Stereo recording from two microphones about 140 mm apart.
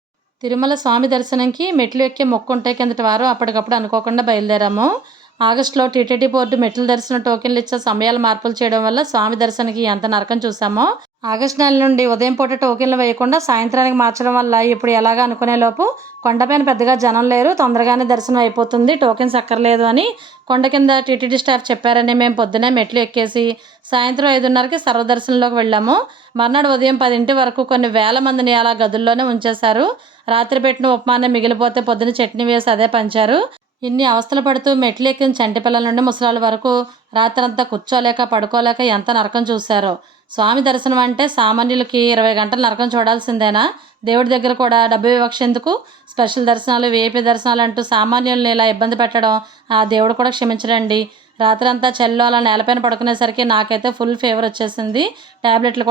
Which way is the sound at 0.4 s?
30° right (ahead or behind).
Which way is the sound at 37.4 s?
35° right (ahead or behind).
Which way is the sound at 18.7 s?
35° right (ahead or behind).